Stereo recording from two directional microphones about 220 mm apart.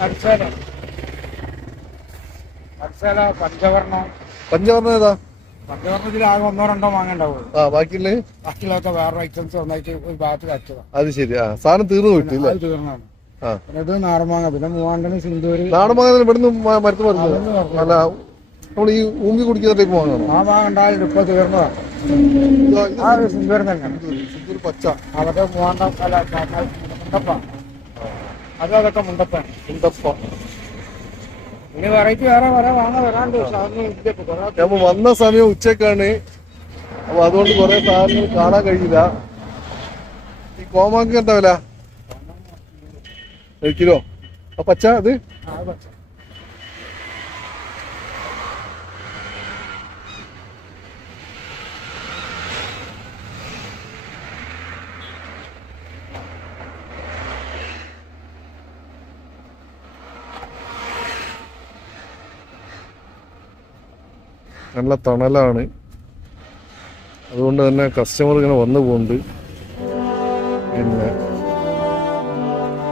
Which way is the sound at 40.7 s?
5° left (ahead or behind).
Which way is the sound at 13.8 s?
50° left (ahead or behind).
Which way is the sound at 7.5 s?
Centre (ahead or behind).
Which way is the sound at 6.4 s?
35° left (ahead or behind).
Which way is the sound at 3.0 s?
50° left (ahead or behind).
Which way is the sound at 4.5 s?
5° left (ahead or behind).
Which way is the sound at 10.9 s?
Centre (ahead or behind).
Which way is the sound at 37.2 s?
Centre (ahead or behind).